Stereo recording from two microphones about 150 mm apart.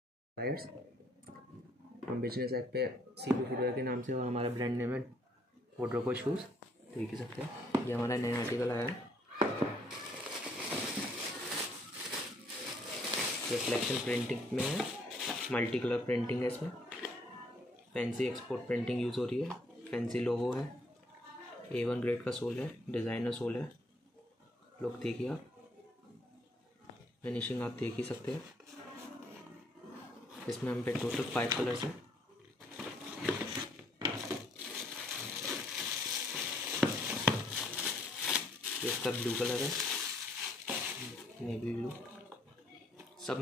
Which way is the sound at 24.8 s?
5° left (ahead or behind).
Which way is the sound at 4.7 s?
15° right (ahead or behind).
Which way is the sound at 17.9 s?
5° left (ahead or behind).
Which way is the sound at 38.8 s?
5° left (ahead or behind).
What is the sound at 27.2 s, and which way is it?
Speech, 10° left (ahead or behind).